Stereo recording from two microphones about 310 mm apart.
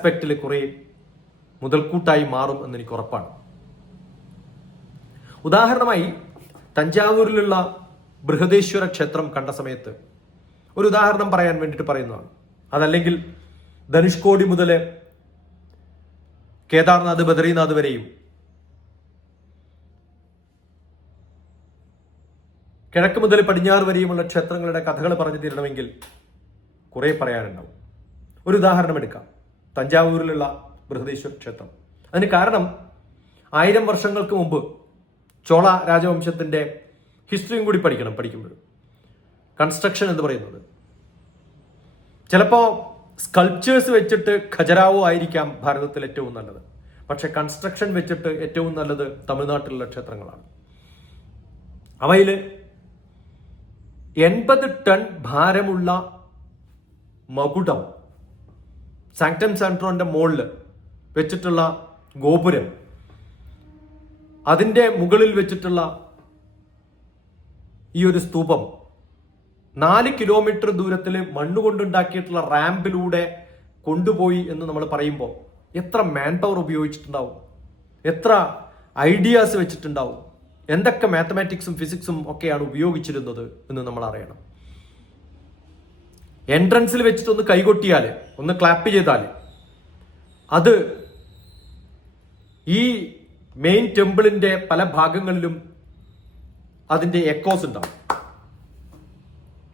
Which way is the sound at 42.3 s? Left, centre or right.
Centre.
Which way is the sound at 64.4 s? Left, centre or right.
Centre.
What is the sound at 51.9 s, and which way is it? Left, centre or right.
A man's voice, centre.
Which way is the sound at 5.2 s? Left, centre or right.
Centre.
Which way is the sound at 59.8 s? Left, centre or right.
Centre.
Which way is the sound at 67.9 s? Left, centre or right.
Centre.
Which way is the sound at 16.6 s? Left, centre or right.
Centre.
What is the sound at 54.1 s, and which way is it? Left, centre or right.
Speech, centre.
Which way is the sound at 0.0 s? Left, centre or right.
Centre.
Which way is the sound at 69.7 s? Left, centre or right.
Centre.